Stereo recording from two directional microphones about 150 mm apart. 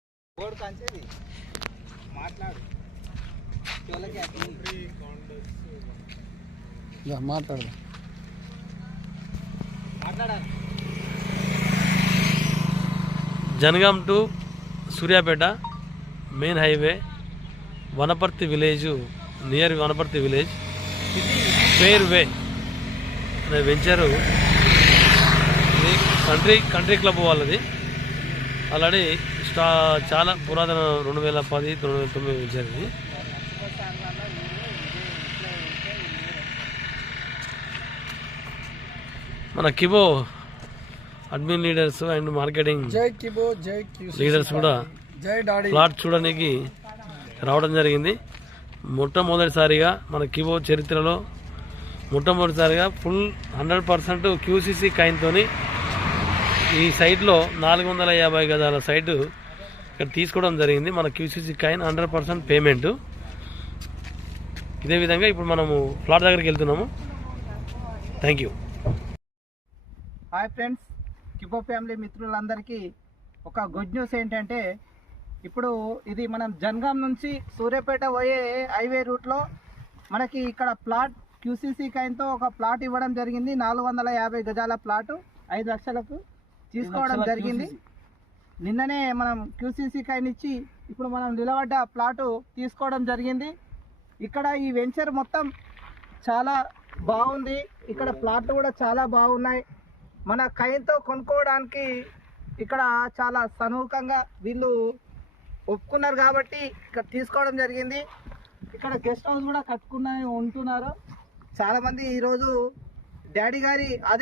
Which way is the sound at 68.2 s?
10° right (ahead or behind).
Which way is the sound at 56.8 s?
10° right (ahead or behind).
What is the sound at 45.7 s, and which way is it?
Speech, 10° right (ahead or behind).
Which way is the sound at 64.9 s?
10° right (ahead or behind).